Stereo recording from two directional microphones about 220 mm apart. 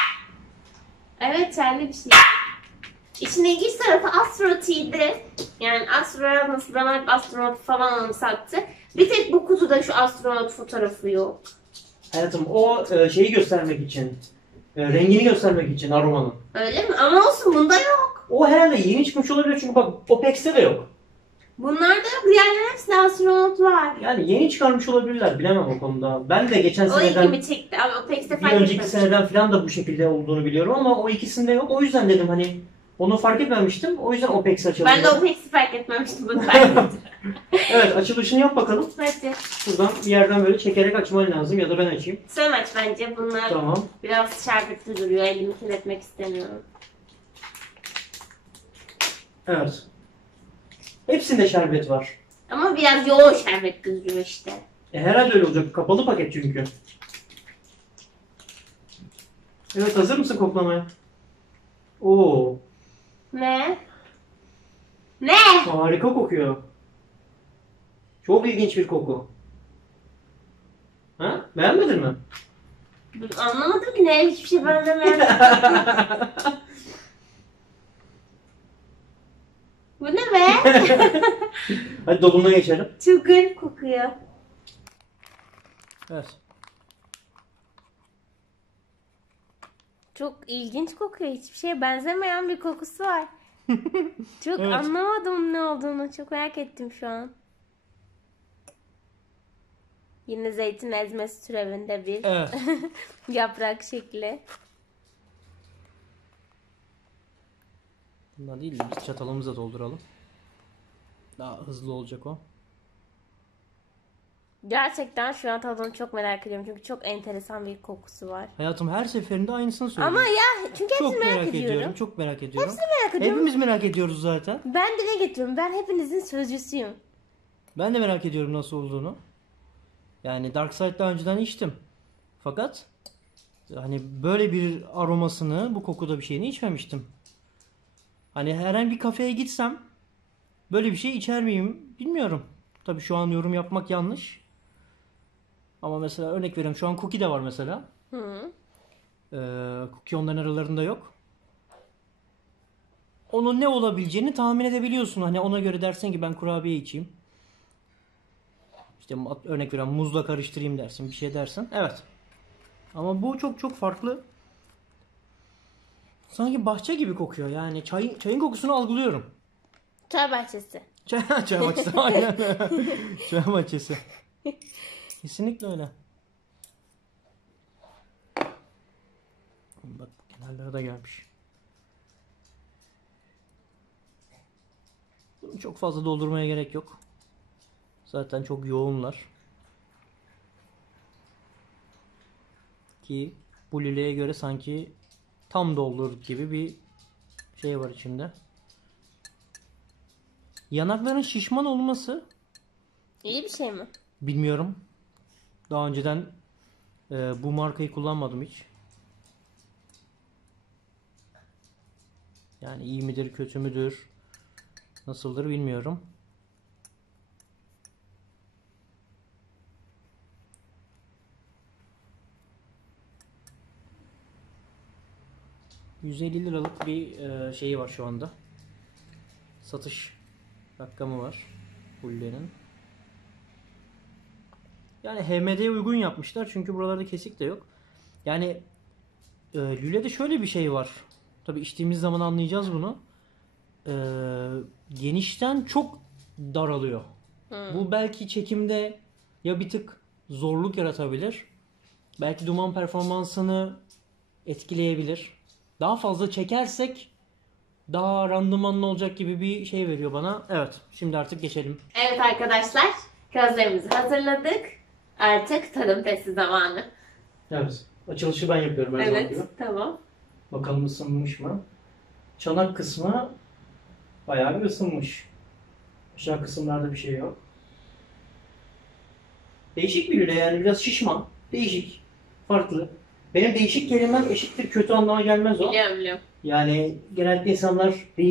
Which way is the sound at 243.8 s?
25° right (ahead or behind).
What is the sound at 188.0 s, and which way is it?
Speech, 20° right (ahead or behind).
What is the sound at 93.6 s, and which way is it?
Speech, 25° right (ahead or behind).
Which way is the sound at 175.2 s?
20° right (ahead or behind).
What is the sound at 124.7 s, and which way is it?
Speech, 15° left (ahead or behind).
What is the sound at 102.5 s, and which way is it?
A woman's voice, 15° left (ahead or behind).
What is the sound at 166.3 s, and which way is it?
Speech, 25° right (ahead or behind).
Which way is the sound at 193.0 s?
20° right (ahead or behind).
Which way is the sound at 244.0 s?
25° right (ahead or behind).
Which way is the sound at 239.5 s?
20° right (ahead or behind).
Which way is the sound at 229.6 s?
20° right (ahead or behind).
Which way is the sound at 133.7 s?
20° right (ahead or behind).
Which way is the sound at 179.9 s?
15° right (ahead or behind).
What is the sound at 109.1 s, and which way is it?
Speech, 20° right (ahead or behind).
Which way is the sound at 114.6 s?
10° left (ahead or behind).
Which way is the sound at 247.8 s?
25° right (ahead or behind).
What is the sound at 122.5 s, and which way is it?
Speech, 10° left (ahead or behind).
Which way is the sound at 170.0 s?
20° left (ahead or behind).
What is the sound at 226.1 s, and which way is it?
Speech, 25° right (ahead or behind).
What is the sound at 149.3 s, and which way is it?
Speech, 20° right (ahead or behind).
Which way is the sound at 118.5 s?
25° right (ahead or behind).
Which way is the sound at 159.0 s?
25° right (ahead or behind).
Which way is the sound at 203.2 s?
15° left (ahead or behind).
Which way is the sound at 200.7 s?
20° right (ahead or behind).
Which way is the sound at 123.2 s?
15° right (ahead or behind).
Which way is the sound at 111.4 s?
25° right (ahead or behind).